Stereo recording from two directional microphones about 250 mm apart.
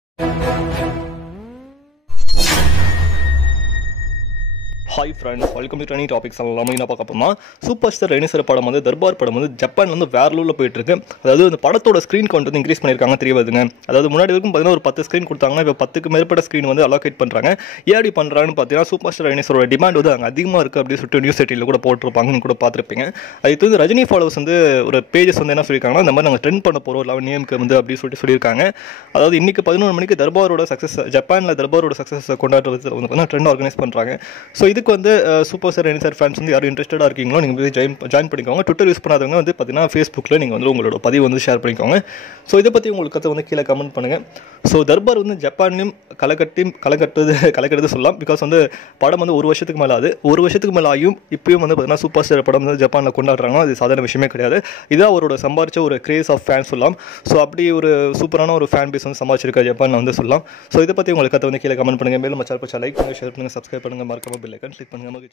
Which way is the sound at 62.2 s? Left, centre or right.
Centre.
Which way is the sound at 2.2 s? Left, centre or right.
Centre.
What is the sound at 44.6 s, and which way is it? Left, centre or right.
A man's voice, left.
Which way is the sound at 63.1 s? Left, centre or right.
Left.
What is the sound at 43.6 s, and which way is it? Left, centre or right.
Speech, centre.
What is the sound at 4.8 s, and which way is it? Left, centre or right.
A man's voice, left.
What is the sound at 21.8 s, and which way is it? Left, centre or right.
A man's voice, left.